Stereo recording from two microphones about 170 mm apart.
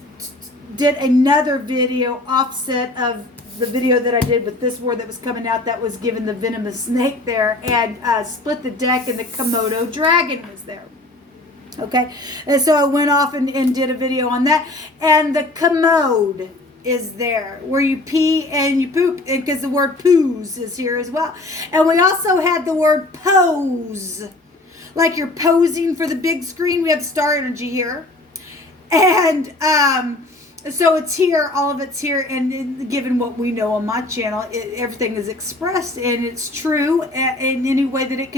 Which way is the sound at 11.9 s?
25° right (ahead or behind).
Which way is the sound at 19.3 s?
20° right (ahead or behind).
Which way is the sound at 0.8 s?
25° right (ahead or behind).